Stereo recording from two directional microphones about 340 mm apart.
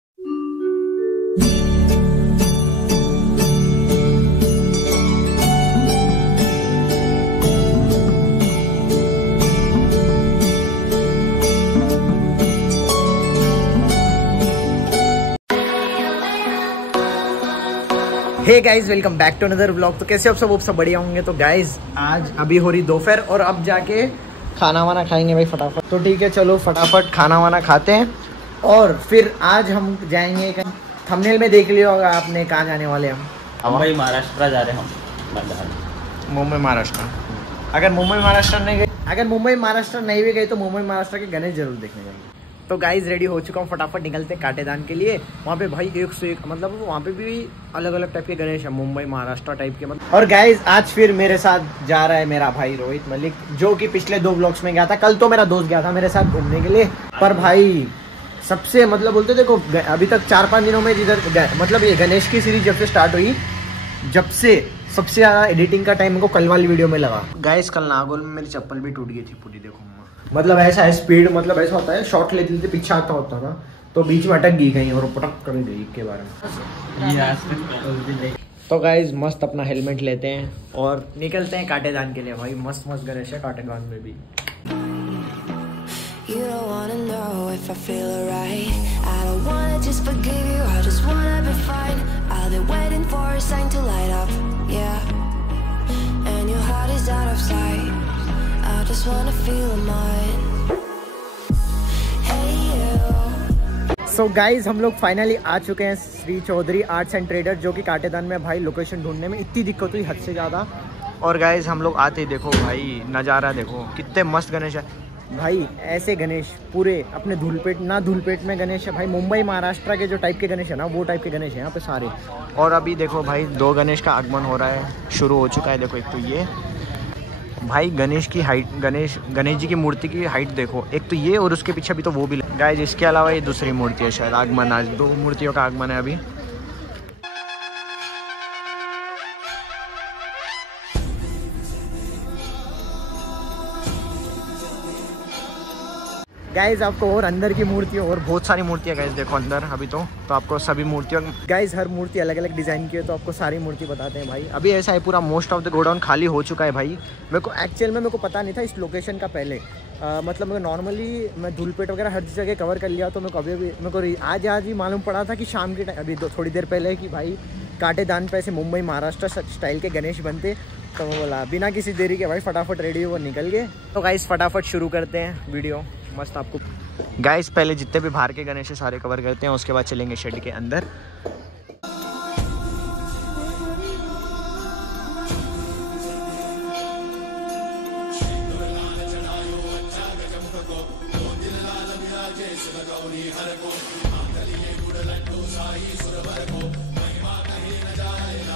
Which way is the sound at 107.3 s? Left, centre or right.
Right.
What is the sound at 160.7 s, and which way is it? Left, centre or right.
Speech, centre.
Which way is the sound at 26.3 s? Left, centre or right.
Centre.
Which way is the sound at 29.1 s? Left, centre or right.
Centre.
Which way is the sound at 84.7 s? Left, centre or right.
Centre.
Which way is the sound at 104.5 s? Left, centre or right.
Centre.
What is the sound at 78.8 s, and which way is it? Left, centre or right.
A man's voice, centre.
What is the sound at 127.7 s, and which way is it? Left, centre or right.
Speech, centre.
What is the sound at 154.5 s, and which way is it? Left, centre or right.
Speech, centre.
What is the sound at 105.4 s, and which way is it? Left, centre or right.
Speech, right.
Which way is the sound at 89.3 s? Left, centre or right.
Centre.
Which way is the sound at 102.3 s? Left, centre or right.
Centre.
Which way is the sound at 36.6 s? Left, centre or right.
Centre.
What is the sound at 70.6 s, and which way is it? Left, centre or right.
A man's voice, centre.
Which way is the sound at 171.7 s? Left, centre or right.
Centre.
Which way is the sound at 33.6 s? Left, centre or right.
Centre.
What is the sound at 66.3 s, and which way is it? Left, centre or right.
A man's voice, centre.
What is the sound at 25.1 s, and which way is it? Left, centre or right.
A man's voice, centre.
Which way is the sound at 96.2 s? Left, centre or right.
Centre.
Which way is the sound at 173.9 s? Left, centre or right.
Centre.